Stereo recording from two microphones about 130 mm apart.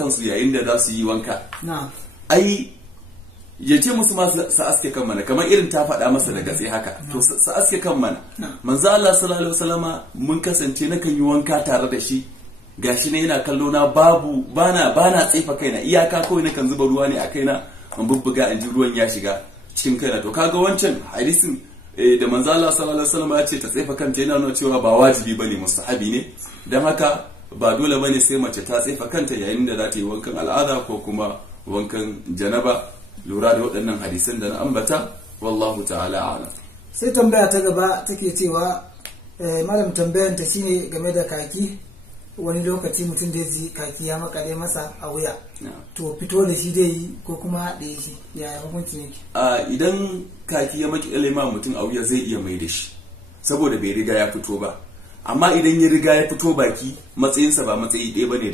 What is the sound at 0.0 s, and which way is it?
A man's voice, 15° right (ahead or behind).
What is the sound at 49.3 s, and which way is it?
A man's voice, 20° right (ahead or behind).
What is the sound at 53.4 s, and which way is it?
A man's voice, 20° right (ahead or behind).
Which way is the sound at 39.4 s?
15° left (ahead or behind).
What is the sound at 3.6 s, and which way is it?
A man's voice, 15° right (ahead or behind).